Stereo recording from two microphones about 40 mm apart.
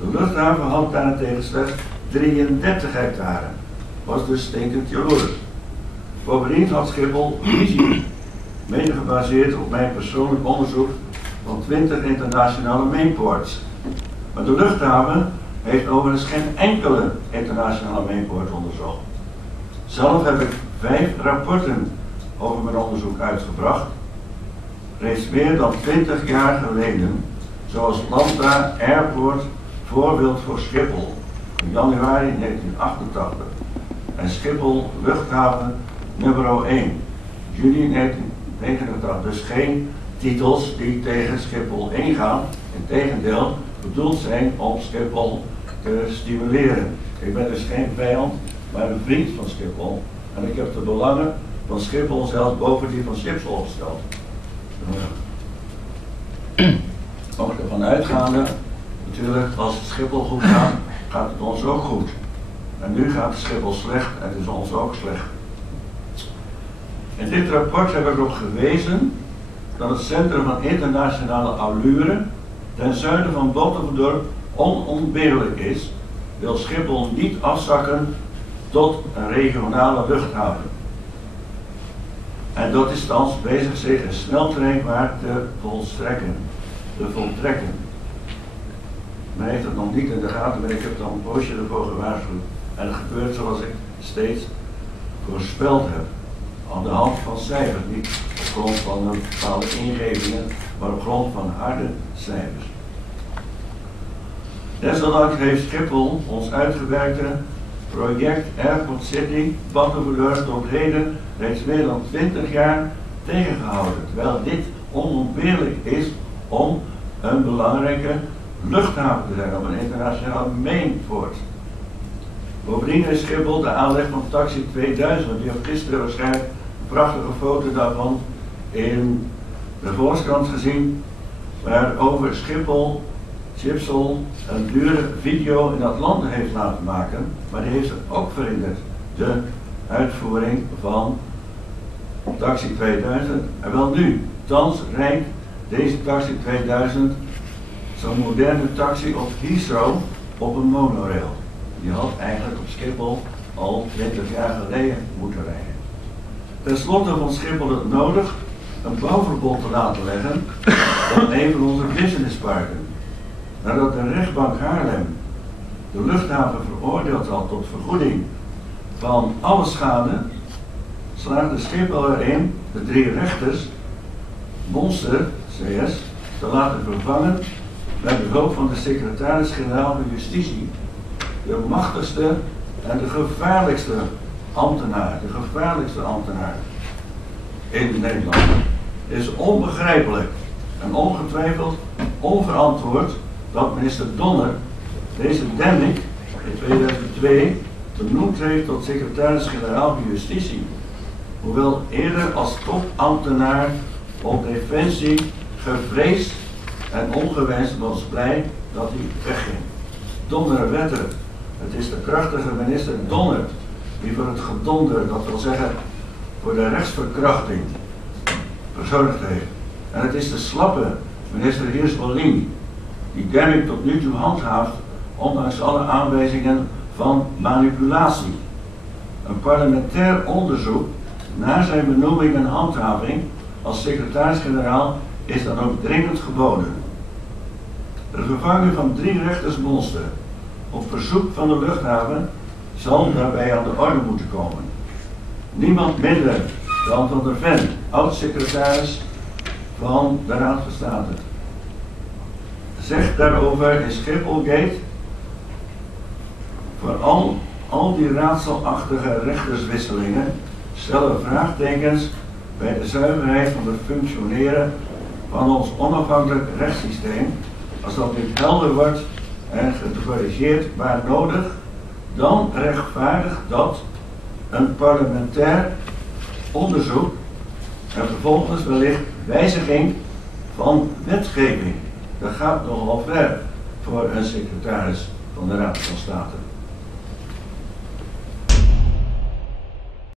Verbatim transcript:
De luchthaven had daarentegen slechts drieëndertig hectare. Was dus stinkend jaloers. Bovendien had Schiphol visie, mede gebaseerd op mijn persoonlijk onderzoek van twintig internationale mainports. Maar de luchthaven heeft overigens geen enkele internationale mainport onderzocht. Zelf heb ik vijf rapporten over mijn onderzoek uitgebracht, reeds meer dan twintig jaar geleden, zoals Lambda Airport voorbeeld voor Schiphol in januari negentien achtentachtig en Schiphol luchthaven nummer één, juni negentien negenentachtig. Dus geen titels die tegen Schiphol ingaan, integendeel bedoeld zijn om Schiphol te stimuleren. Ik ben dus geen vijand, maar een vriend van Schiphol en ik heb de belangen van Schiphol zelfs boven die van Schiphol gesteld. Ook ervan uitgaande, natuurlijk als het Schiphol goed gaat, gaat het ons ook goed. En nu gaat het Schiphol slecht en het is ons ook slecht. In dit rapport heb ik erop gewezen dat het centrum van internationale allure ten zuiden van Batuverdorp onontbeerlijk is, wil Schiphol niet afzakken tot een regionale luchthaven. En dat is thans bezig zich een sneltreinvaart te volstrekken, te voltrekken. Men heeft het nog niet in de gaten, maar ik heb dan een poosje ervoor gewaarschuwd. En het gebeurt zoals ik steeds voorspeld heb. Aan de hand van cijfers, niet op grond van bepaalde ingevingen, maar op grond van harde cijfers. Desondanks heeft Schiphol ons uitgewerkte project Airport City Batuverdorp tot heden reeds meer dan twintig jaar tegengehouden, terwijl dit onontbeerlijk is om een belangrijke luchthaven te zijn, op een internationaal mainport. Bovendien is Schiphol de aanleg van Taxi tweeduizend, die op gisteren waarschijnlijk een prachtige foto daarvan in de Volkskrant gezien, waar over Schiphol Schiphol een dure video in Atlanta heeft laten maken, maar die heeft het ook verhinderd, de uitvoering van Taxi tweeduizend. En wel nu, thans rijdt deze Taxi tweeduizend, zo'n moderne taxi op Heathrow, op een monorail. Die had eigenlijk op Schiphol al twintig jaar geleden moeten rijden. Ten slotte vond Schiphol het nodig een bouwverbod te laten leggen op een van onze businessparken. Nadat de rechtbank Haarlem de luchthaven veroordeeld had tot vergoeding van alle schade, slaagde Schiphol erin de drie rechters Monster C S te laten vervangen met behulp van de secretaris-generaal van Justitie, de machtigste en de gevaarlijkste ambtenaar, de gevaarlijkste ambtenaar in Nederland. Het is onbegrijpelijk en ongetwijfeld onverantwoord dat minister Donner deze Demmink in tweeduizend twee benoemd heeft tot secretaris-generaal van Justitie, hoewel eerder als topambtenaar op Defensie gevreesd en ongewenst was blij dat hij wegging. Donner werd er. Het is de krachtige minister Donner die voor het gedonder, dat wil zeggen voor de rechtsverkrachting, gezorgd heeft. En het is de slappe minister Heers-Wallien die Demmink tot nu toe handhaaft, ondanks alle aanwijzingen van manipulatie. Een parlementair onderzoek naar zijn benoeming en handhaving als secretaris-generaal is dan ook dringend geboden. De vervanging van drie rechtersmonster op verzoek van de luchthaven zal daarbij aan de orde moeten komen. Niemand minder dan Van der Ven, oud-secretaris van de Raad van State, zegt daarover in Schipholgate: vooral al die raadselachtige rechterswisselingen stellen vraagtekens bij de zuiverheid van het functioneren van ons onafhankelijk rechtssysteem. Als dat niet helder wordt en gecorrigeerd waar nodig, dan rechtvaardigt dat een parlementair onderzoek en vervolgens wellicht wijziging van wetgeving. Dat gaat nogal ver voor een secretaris van de Raad van State.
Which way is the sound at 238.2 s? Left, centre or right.
Centre.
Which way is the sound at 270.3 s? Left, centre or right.
Centre.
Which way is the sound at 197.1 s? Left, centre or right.
Centre.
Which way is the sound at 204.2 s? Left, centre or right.
Centre.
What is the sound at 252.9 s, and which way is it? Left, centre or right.
A man's voice, centre.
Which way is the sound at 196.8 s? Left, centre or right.
Left.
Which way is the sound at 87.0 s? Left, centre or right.
Centre.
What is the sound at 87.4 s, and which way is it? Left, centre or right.
A man's voice, centre.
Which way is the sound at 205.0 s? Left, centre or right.
Left.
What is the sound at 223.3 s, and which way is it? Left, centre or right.
A man's voice, centre.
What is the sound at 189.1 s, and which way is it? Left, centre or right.
A man's voice, centre.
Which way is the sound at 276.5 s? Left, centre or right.
Left.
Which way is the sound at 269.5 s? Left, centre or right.
Centre.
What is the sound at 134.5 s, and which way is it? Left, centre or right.
A man's voice, centre.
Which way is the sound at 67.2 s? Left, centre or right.
Centre.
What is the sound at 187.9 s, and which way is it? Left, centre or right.
Speech, left.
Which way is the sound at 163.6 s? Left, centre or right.
Centre.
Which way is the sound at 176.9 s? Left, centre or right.
Left.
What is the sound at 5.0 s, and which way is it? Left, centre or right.
Speech, centre.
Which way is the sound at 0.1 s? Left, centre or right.
Centre.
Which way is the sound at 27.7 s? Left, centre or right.
Centre.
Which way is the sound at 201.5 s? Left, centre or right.
Centre.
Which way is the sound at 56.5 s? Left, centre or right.
Left.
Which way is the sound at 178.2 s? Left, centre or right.
Centre.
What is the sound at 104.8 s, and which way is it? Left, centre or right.
A man's voice, centre.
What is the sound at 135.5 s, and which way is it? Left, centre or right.
A man's voice, centre.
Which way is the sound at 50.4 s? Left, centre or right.
Centre.